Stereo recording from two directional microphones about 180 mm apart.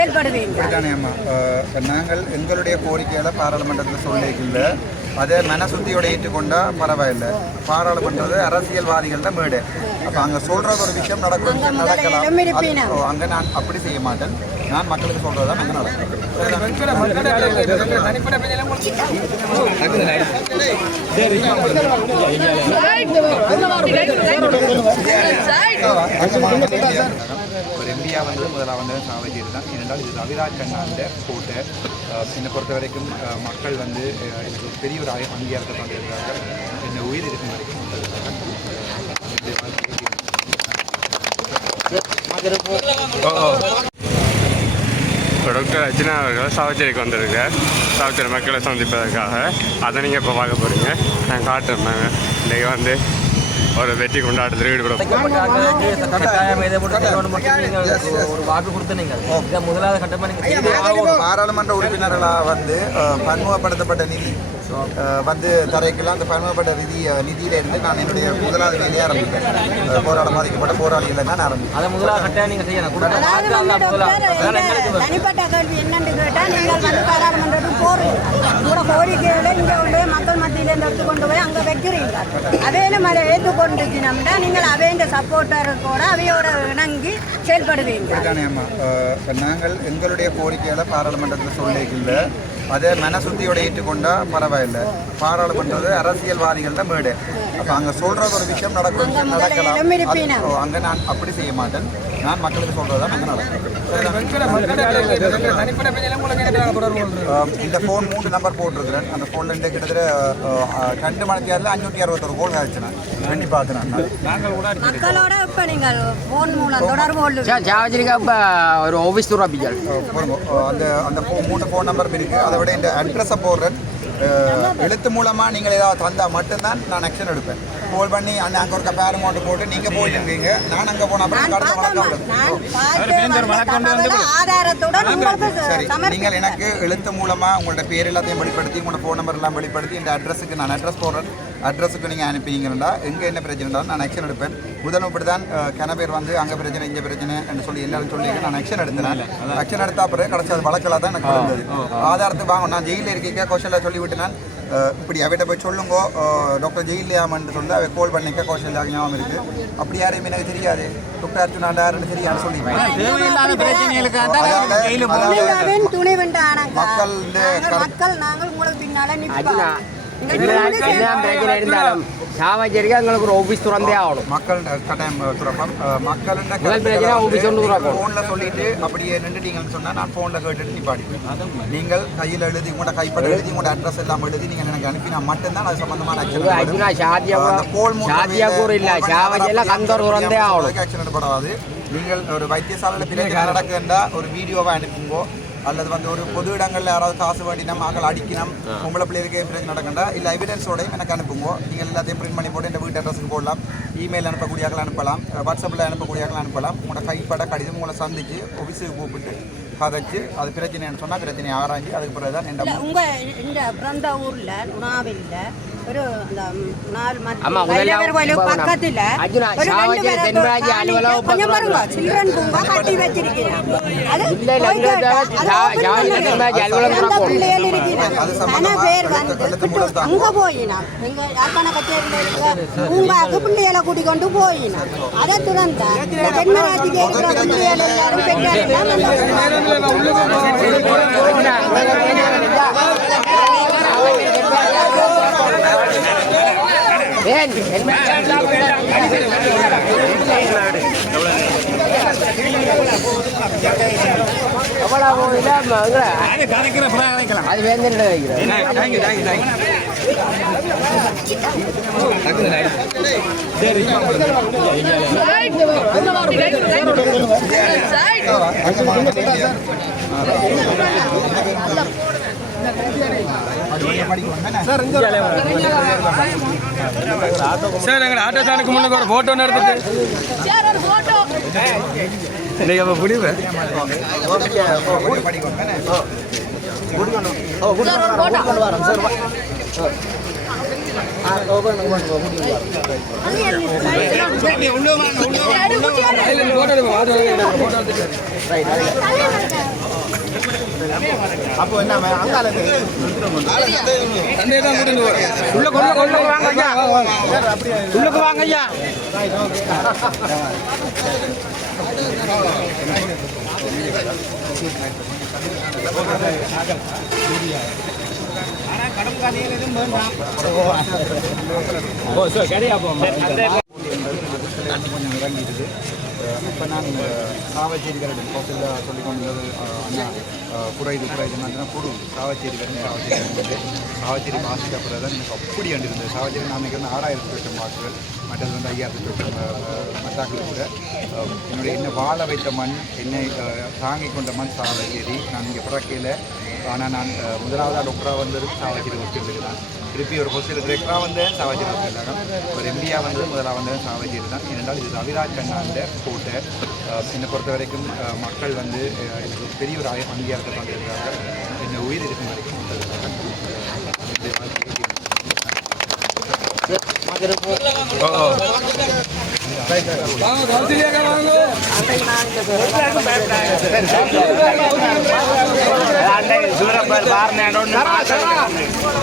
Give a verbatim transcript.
நாங்கள் எங்களுடைய கோரிக்கைகளை பாராளுமன்றத்தில் சொல்லிக்கல அதை மனசுத்தியோட ஏற்றுக்கொண்டா பரவாயில்லை. பாராளுமன்றது அரசியல்வாதிகள் தான் மேடு. அப்போ அங்கே சொல்கிறது ஒரு விஷயம் நடக்கும் நடக்கலாம். அங்கே நான் அப்படி செய்ய மாட்டேன். நான் மக்களுக்கு சொல்கிறது தான் அங்கே நடக்கும். ஒரு எம்பியா வந்து முதலாக வந்து சாவஜி தான். ஏனென்றால் இது ரவிராஜ் கண்ணாண்ட கோட்டை. என்னை பொறுத்த வரைக்கும் மக்கள் வந்து இதுக்கு ஒரு பெரிய ஒரு அங்கீகாரத்தை கொண்டிருக்கிறார்கள். என்னை உயிர் இருக்கும் வரைக்கும் டாக்டர் அர்ஜுனா அவர்கள் சாவச்சேரிக்கு வந்திருக்கார். சாவச்சேரி மக்களை சந்திப்பதற்காக அதை நீங்கள் இப்போ பார்க்க போகிறீங்க. நான் காட்டுறேன். இன்றைக்கி வந்து ஒரு வெற்றி கொண்டாட்டத்தில் ஈடுபடும். பாராளுமன்ற உறுப்பினர்களாக வந்து பன்முகப்படுத்தப்பட்ட நிதி வந்து தரைக்கெல்லாம் அந்த பன்முகப்பட்ட நிதி நிதியிலிருந்து நான் என்னுடைய முதலாவது வேலையை ஆரம்பித்தேன். போராட்டம் பாதிக்கப்பட்ட போராளிகளை தான் ஆரம்பித்தேன். அதை முதலாக கட்டாயம் நீங்கள் செய்யணும். தனிப்பட்ட கேள்வி என்னன்னு கேட்டால், நீங்கள் வந்து பாராளுமன்றத்துக்கு போகிறீங்க, உங்களோட கோரிக்கைகளை இங்கே கொண்டு போய் மக்கள் மத்தியிலேருந்து எடுத்து கொண்டு போய் அங்கே வைக்கிறீங்க. அவையில மேலே ஏற்றுக்கொண்டுச்சுனோம்னா நீங்கள் அவையின் சப்போர்ட்டரோட அவையோட இணங்கி செயல்படுவீங்க. நாங்கள் எங்களுடைய கோரிக்கைகளை பாராளுமன்றத்தில் சொல்லிக்கல அதை மனசுத்தியோட ஏற்றுக்கொண்டா பரவாயில்லை. பாராளுமன்றது அரசியல்வாதிகள் தான் மேடு. அப்போ அங்கே சொல்கிறது ஒரு விஷயம் நடக்கும் நடக்கலாம். அங்கே நான் அப்படி செய்ய மாட்டேன். நான் மக்களுக்கு சொல்கிறது தான் அங்கே நடக்கும். இந்த ஃபோன் மூன்று நம்பர் போட்டிருக்கிறேன். அந்த ஃபோன்லேருந்து கிட்டத்தட்ட ரெண்டு மணிக்கு நேரத்தில் அஞ்சூற்றி அறுபத்தொரு கோல் ஆயிடுச்சுண்ணா பண்ணி பார்த்துனேன். நாங்கள் மக்களோட இப்போ நீங்கள் ஃபோன் மூலம் தொடர்பு ஜாவஜிரிக்கா இப்போ ஒரு ஆஃபீஸ் தூரம் அப்படிங்க அந்த அந்த மூணு ஃபோன் நம்பர் இருக்குது. அதை விட இந்த அட்ரஸை போடுறேன். எழுத்து மூலமாக நீங்கள் ஏதாவது தந்தால் மட்டும்தான் நான் ஆக்ஷன் எடுப்பேன். கோல் பண்ணி அந்த அங்கே ஒரு பேர் அமௌண்ட் போட்டு நீங்கள் போயிட்டுருக்கீங்க, நான் அங்கே போனால் சரி. நீங்கள் எனக்கு எழுத்து மூலமாக உங்களோட பேர் எல்லாத்தையும் வெளிப்படுத்தி உங்களோட ஃபோன் நம்பர் எல்லாம் வெளிப்படுத்தி இந்த அட்ரஸுக்கு நான் அட்ரஸ் போடுறேன். அட்ரஸுக்கு நீங்கள் அனுப்பினீங்கன்னா எங்கே என்ன பிரச்சனை நான் ஆக்ஷன் எடுப்பேன். முதல் இப்படி தான் கன பேர் வந்து அங்கே பிரச்சனை இங்கே பிரச்சனை என்று சொல்லி எல்லாரும் சொல்லி நான் ஆக்ஷன் எடுத்தேன். ஆக்ஷன் எடுத்தா பிறகு கடைசி அது வழக்கில் தான் எனக்கு இருந்தது. ஆதாரத்தை வாங்க நான் ஜெயிலில் இருக்கீங்க கொஷனில் சொல்லிவிட்டு நான் இப்படி அவைகிட்ட போய் சொல்லுங்கோ டாக்டர் ஜெயிலியாமன்னு சொல்லி அவை கோல் பண்ணிக்க கோஷல் ஞாபகம் இருக்குது. அப்படி யாரையும் எனக்கு தெரியாது. டாக்டர் அர்ஜுனாண்டாருன்னு தெரியாது சொல்லி மக்கள் சாவச்சேரிக்கு எங்களுக்கு ஒரு ஆஃபீஸ் திறந்தே ஆகணும். மக்கள் கட்டாயம் திறப்போம். மக்கள்கிட்ட ஃபோனில் சொல்லிட்டு அப்படியே நின்றுட்டீங்கன்னு சொன்னால் நான் ஃபோனில் கேட்டுட்டு நிப்பாடிப்பேன். நீங்கள் கையில் எழுதி உங்களோட கைப்பட எழுதி உங்களோட அட்ரஸ் எல்லாம் எழுதி நீங்கள் எனக்கு அனுப்பினா மட்டும்தான் அது சம்பந்தமான ஆக்ஷன் எடுப்படாது. நீங்கள் ஒரு வைத்தியசாலையில் பிறகு நடக்குதுன்னா ஒரு வீடியோவை அனுப்புங்கோ. அல்லது வந்து ஒரு பொது இடங்களில் யாராவது காசு வேண்டினோம் மக்கள் அடிக்கணும் பொம்பளை பிள்ளைகளுக்கு பிரச்சனை நடக்கண்டா இல்லை எவிடன்ஸோடையும் எனக்கு அனுப்புங்க. நீங்கள் எல்லாத்தையும் பிரிண்ட் பண்ணி போட்டு இந்த வீட்டு அட்ரஸுக்கு போடலாம். இமெயில் அனுப்பக்கூடியாக்கள் அனுப்பலாம். வாட்ஸ்அப்பில் அனுப்பக்கூடியாக்கள் அனுப்பலாம். உங்களோட கைப்பட கடிதம் உங்களை சந்தித்து ஆஃபீஸுக்கு கூப்பிட்டு கதைச்சு அது பிரச்சனைன்னு சொன்னால் பிரச்சனையை ஆராய்ச்சி அதுக்கு பிறகு தான் இந்த உங்கள் இந்த பிறந்த ஊரில் உணாவில் ஒரு அந்த நாலு மத்திய பக்கத்தில் கொஞ்சம் பாருங்க சில்ட்ரன் பூங்கா கட்டி வச்சிருக்கிறேன் பேர் வந்து அங்கே போயினான் எங்கள் யாழ்ப்பாண கச்சேரியில் பூங்காவுக்கு பிள்ளைகளை கூட்டிக் கொண்டு போயினான் அதை துறந்தா தென்மராட்சிக்கு இருக்கிற பிள்ளைகள் எல்லாரும் பெற்றார்கள் அது வேந்திர சார் எங்க ஆட்டோ ஸ்டாண்டுக்கு முன்னுக்கு ஒரு போட்டோ நடத்துட்டு இன்னைக்கு அப்ப முடிவு அப்போ என்ன அங்கால தண்ணி தான் முடிந்து உள்ள கொள்ள கொள்ள வாங்க ஐயா உள்ளுக்கு வாங்க ஐயா கடும் காதியில் எதுவும் வேண்டாம் ஓ சார் கிடையா போகும் கொஞ்சம் இறங்கிடுது இப்போ நான் சாவச்சேரிக்காரன் ஹோட்டலில் சொல்லி கொண்டு அண்ணா குறைது குறைதுன்னா குடு சாவச்சேரிக்காரன் சாவச்சேரி சாவச்சேரி மாசுக்கு அப்புறம் தான் எனக்கு அப்படி அண்டு இருந்தது சாவச்சேரி நாளைக்கு வந்து ஆறாயிரத்து லட்சம் வாக்குகள் மற்றது வந்து ஐயாயிரத்து லட்சம் மத்தாக்கள் கூட என்னுடைய என்ன வாழ வைத்த மண் என்னை தாங்கி கொண்ட மண் சாவச்சேரி நான் இங்கே பிறக்கையில் ஆனால் நான் முதலாவதாக டாக்டராக வந்தது சாவச்சேரி ஹாஸ்பிட்டலுக்கு தான் திருப்பி ஒரு ஹாஸ்பிட்டல் ரெக்டராக வந்தேன் சாவச்சேரி ஹாஸ்பிட்டல் தான் ஒரு எம்பியாக வந்தது முதலாக வந்தது சாவச்சேரி தான் ஏனென்றால் இது ரவிராஜ் கண்ணாண்ட கோட்டை என்னை பொறுத்த வரைக்கும் மக்கள் வந்து எனக்கு பெரிய ஒரு அங்கீகாரத்தை தந்திருக்கிறார்கள் என்னை உயிர் இருக்கும் வரைக்கும் சூரப்பர் பார்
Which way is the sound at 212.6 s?
30° right (ahead or behind).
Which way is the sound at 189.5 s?
10° right (ahead or behind).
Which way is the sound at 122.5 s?
20° left (ahead or behind).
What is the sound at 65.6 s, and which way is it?
Speech, 25° left (ahead or behind).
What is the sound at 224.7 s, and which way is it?
Speech, 15° right (ahead or behind).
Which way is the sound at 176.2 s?
10° left (ahead or behind).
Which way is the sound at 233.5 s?
20° right (ahead or behind).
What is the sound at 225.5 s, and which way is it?
Speech, centre (ahead or behind).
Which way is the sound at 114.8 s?
30° right (ahead or behind).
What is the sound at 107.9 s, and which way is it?
Speech, 15° left (ahead or behind).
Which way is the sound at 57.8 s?
20° left (ahead or behind).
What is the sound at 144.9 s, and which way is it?
A man's voice, 5° left (ahead or behind).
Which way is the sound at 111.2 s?
10° left (ahead or behind).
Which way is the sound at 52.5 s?
Centre (ahead or behind).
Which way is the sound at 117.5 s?
5° left (ahead or behind).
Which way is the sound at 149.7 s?
10° left (ahead or behind).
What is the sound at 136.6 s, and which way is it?
Speech, 35° left (ahead or behind).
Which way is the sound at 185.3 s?
20° left (ahead or behind).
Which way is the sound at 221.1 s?
10° left (ahead or behind).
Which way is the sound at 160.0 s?
15° left (ahead or behind).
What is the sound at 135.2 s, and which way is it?
Speech, 10° left (ahead or behind).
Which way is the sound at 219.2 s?
20° left (ahead or behind).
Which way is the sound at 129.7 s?
45° left (ahead or behind).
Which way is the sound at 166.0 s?
20° right (ahead or behind).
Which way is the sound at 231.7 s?
5° right (ahead or behind).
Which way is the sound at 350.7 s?
5° left (ahead or behind).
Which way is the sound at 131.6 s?
25° right (ahead or behind).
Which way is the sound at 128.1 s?
15° left (ahead or behind).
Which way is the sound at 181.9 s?
15° left (ahead or behind).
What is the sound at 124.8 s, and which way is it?
Speech, 35° left (ahead or behind).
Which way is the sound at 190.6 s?
15° left (ahead or behind).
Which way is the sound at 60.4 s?
70° right (ahead or behind).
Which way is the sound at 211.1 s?
10° left (ahead or behind).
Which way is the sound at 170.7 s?
25° right (ahead or behind).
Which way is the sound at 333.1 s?
35° right (ahead or behind).